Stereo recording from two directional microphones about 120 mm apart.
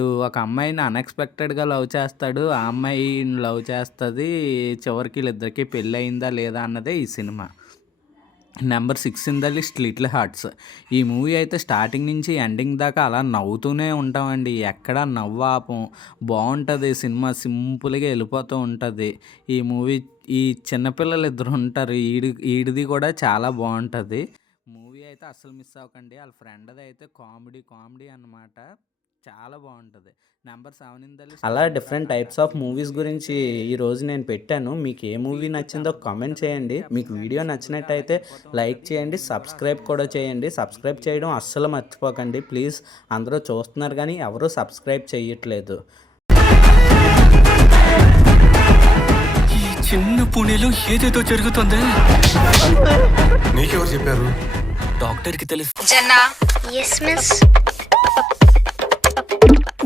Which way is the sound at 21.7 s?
40° left (ahead or behind).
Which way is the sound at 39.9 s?
35° left (ahead or behind).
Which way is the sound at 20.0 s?
45° left (ahead or behind).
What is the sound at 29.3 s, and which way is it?
Speech, 50° left (ahead or behind).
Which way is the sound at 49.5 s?
Centre (ahead or behind).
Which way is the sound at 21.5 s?
25° left (ahead or behind).